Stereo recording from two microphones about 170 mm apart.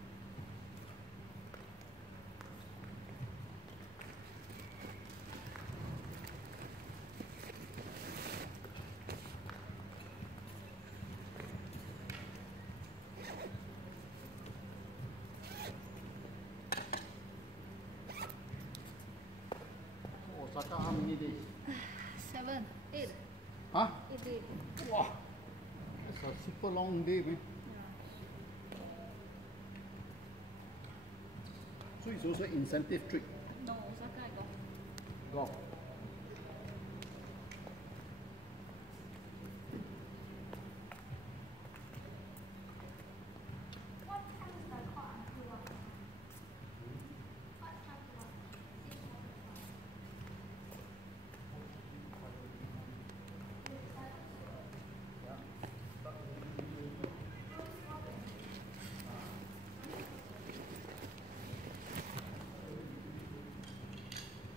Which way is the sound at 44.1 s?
5° left (ahead or behind).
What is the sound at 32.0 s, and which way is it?
Speech, 65° left (ahead or behind).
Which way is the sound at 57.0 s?
35° right (ahead or behind).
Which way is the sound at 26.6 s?
55° left (ahead or behind).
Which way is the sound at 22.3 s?
50° right (ahead or behind).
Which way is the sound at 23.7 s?
25° left (ahead or behind).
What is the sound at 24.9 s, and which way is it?
Speech, 45° left (ahead or behind).